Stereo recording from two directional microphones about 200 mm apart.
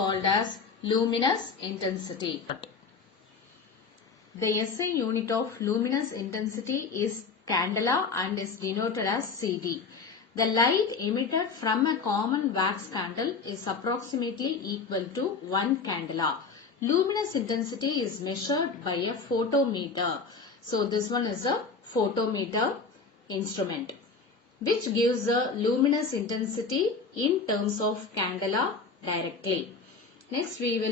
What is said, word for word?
called as luminous intensity. The S I unit of luminous intensity is candela and is denoted as C D. The light emitted from a common wax candle is approximately equal to one candela. Luminous intensity is measured by a photometer. So this one is a photometer instrument which gives the luminous intensity in terms of candela directly. Next we will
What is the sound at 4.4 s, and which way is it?
A woman's voice, 15° left (ahead or behind).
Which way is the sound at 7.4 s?
20° left (ahead or behind).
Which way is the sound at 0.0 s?
20° left (ahead or behind).